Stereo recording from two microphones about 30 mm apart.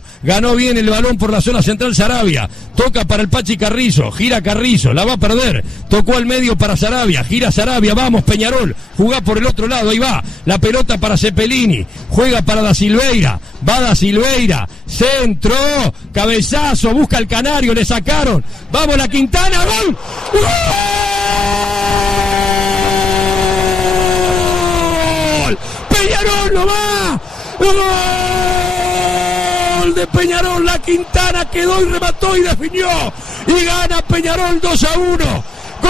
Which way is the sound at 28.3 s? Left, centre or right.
Centre.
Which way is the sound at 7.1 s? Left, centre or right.
Left.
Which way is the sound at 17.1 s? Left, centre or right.
Left.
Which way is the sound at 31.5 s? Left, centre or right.
Left.